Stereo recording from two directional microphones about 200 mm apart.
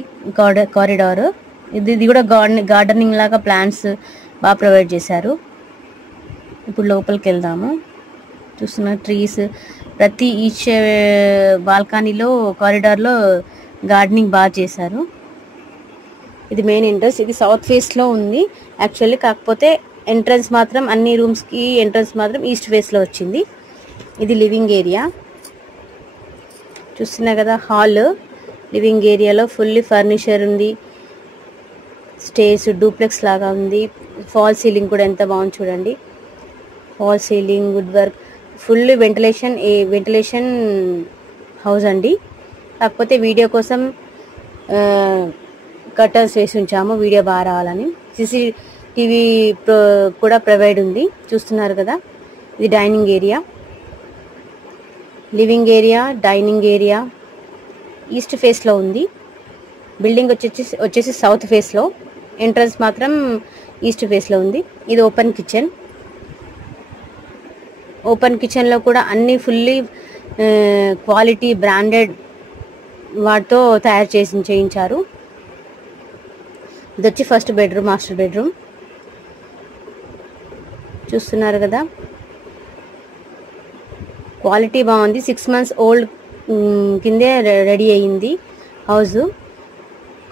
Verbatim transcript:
Corridor. ఇది ఇది కూడా గార్డెన్ గార్డెనింగ్ లాగా ప్లాంట్స్ బాగా ప్రొవైడ్ చేశారు. ఇప్పుడు లోపలికి వెళ్దాము. చూస్తున్న ట్రీస్ ప్రతి ఈచ్ బాల్కనీలో కారిడార్లో గార్డెనింగ్ బాగా చేశారు. ఇది మెయిన్ ఎంట్రన్స్. ఇది సౌత్ ఫేస్లో ఉంది యాక్చువల్లీ, కాకపోతే ఎంట్రన్స్ మాత్రం అన్ని రూమ్స్కి ఎంట్రన్స్ మాత్రం ఈస్ట్ ఫేస్లో వచ్చింది. ఇది లివింగ్ ఏరియా చూస్తున్నా కదా. హాల్ లివింగ్ ఏరియాలో ఫుల్లీ ఫర్నిచర్ ఉంది. స్టేర్స్ డూప్లెక్స్ లాగా ఉంది. ఫాల్ సీలింగ్ కూడా ఎంత బాగుంది చూడండి. Fall ceiling, wood work, full ventilation ఏ వెంటిలేషన్ హౌస్ అండి. కాకపోతే వీడియో కోసం కర్టన్స్ వేసి ఉంచాము వీడియో బాగా రావాలని. సీసీటీవీ కూడా ప్రొవైడ్ ఉంది చూస్తున్నారు కదా. ఇది dining area, living area, dining area east ఫేస్లో ఉంది. బిల్డింగ్ వచ్చేసి వచ్చేసి సౌత్ ఫేస్లో, ఎంట్రన్స్ మాత్రం ఈస్ట్ ఫేస్లో ఉంది. ఇది ఓపెన్ కిచెన్. ఓపెన్ కిచెన్లో కూడా అన్ని ఫుల్లీ క్వాలిటీ బ్రాండెడ్ వాటితో తయారు చేసి చేయించారు. ఇది వచ్చి ఫస్ట్ బెడ్రూమ్, మాస్టర్ బెడ్రూమ్ చూస్తున్నారు కదా. క్వాలిటీ బాగుంది. సిక్స్ మంత్స్ ఓల్డ్ కిందే రెడీ అయ్యింది హౌస్.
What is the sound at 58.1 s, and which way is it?
A woman's voice, 10° right (ahead or behind).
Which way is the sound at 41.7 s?
10° right (ahead or behind).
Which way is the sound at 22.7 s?
10° right (ahead or behind).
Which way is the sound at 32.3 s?
5° right (ahead or behind).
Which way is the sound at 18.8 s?
10° right (ahead or behind).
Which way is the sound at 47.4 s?
Centre (ahead or behind).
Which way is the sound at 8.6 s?
5° right (ahead or behind).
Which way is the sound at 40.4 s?
Centre (ahead or behind).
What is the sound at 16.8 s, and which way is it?
Speech, 20° right (ahead or behind).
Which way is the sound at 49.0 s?
35° right (ahead or behind).